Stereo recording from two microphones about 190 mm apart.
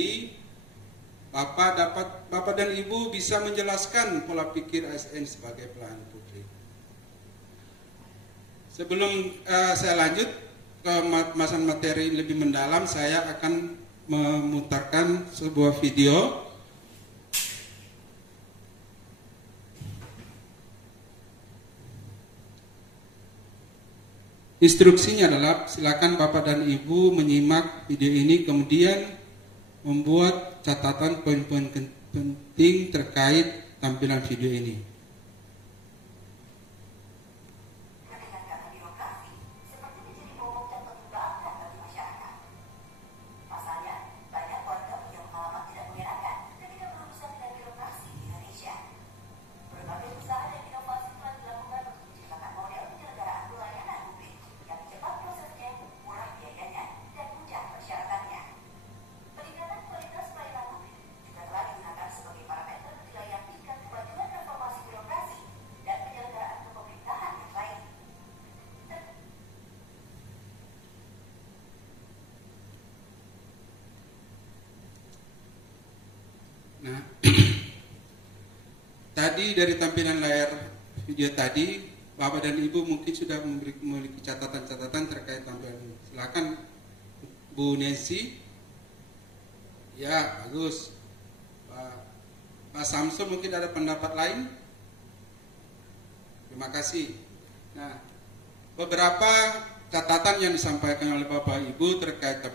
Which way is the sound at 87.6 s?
65° right (ahead or behind).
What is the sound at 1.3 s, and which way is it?
A man's voice, 65° right (ahead or behind).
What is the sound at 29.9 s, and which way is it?
A man's voice, 65° right (ahead or behind).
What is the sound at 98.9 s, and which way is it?
A man's voice, 65° right (ahead or behind).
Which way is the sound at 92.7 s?
60° right (ahead or behind).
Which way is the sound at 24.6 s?
65° right (ahead or behind).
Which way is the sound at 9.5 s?
60° right (ahead or behind).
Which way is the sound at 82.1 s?
65° right (ahead or behind).